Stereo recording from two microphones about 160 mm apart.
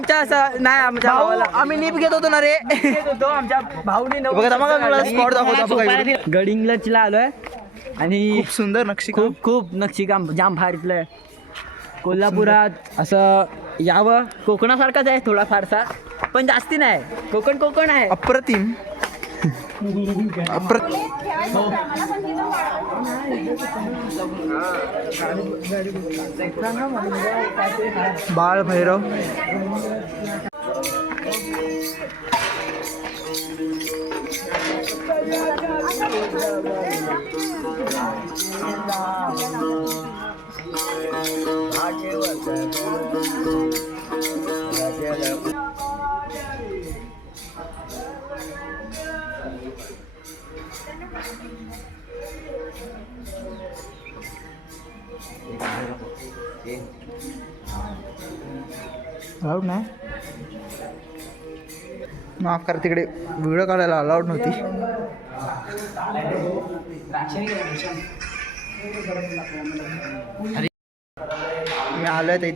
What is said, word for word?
नाही आमच्या भावाला आम्ही निप घेत होतो ना रे होतो आमच्या भाऊने गडिंग्लजला आलोय आणि खूप सुंदर नक्षी खूप खूप नक्षीकाम जाम भारीतलंय. कोल्हापुरात असं यावं. कोकणासारखाच आहे थोडा फारसा पण जास्ती नाही. कोकण कोकण आहे. अप्रतिम बाळ भैरव अलाउड नाही. माफ करा तिकडे व्हिडिओ काढायला अलाउड नव्हती. मी आलोय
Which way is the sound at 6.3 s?
50° right (ahead or behind).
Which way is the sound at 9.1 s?
35° right (ahead or behind).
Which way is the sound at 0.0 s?
20° left (ahead or behind).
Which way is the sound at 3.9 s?
15° left (ahead or behind).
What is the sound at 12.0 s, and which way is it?
Speech, 55° right (ahead or behind).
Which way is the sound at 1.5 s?
5° right (ahead or behind).